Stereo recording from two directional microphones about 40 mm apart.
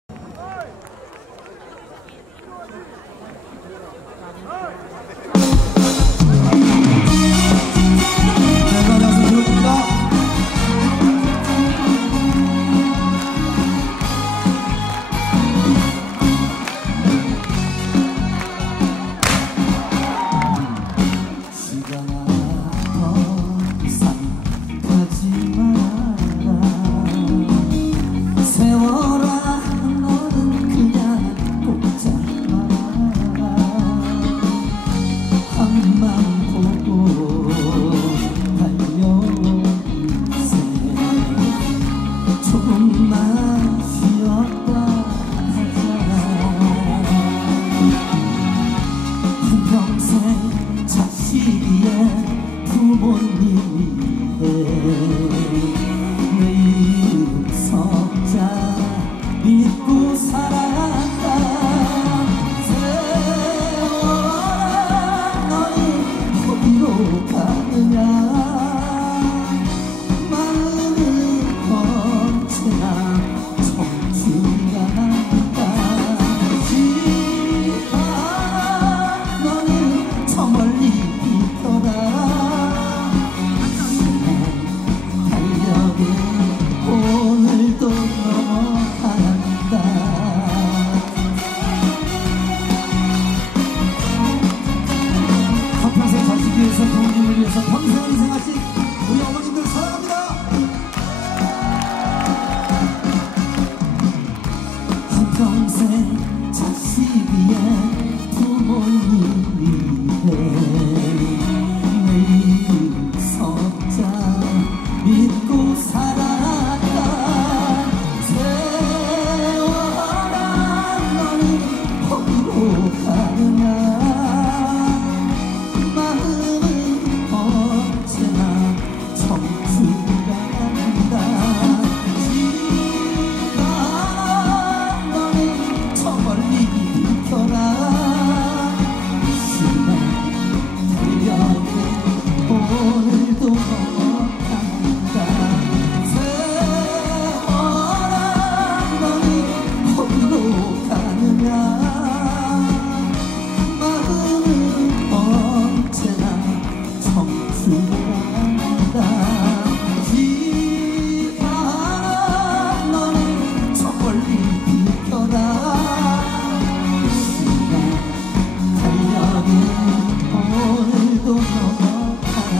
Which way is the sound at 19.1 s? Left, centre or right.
Centre.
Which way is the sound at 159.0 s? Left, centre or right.
Left.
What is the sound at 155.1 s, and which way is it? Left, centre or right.
Music, left.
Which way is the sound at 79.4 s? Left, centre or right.
Left.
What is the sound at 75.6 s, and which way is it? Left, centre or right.
Music, left.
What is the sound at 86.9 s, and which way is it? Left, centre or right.
Music, left.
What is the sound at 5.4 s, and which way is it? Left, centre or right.
Music, centre.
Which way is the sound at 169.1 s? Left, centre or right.
Left.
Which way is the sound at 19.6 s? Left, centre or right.
Left.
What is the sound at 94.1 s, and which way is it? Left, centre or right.
Music, left.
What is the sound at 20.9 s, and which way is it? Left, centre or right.
Music, left.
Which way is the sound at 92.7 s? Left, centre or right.
Left.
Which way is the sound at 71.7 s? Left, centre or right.
Left.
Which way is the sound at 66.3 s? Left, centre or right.
Left.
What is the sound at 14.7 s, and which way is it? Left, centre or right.
Music, left.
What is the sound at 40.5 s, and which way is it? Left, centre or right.
Music, left.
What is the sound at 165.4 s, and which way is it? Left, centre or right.
Music, left.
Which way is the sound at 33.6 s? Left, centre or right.
Left.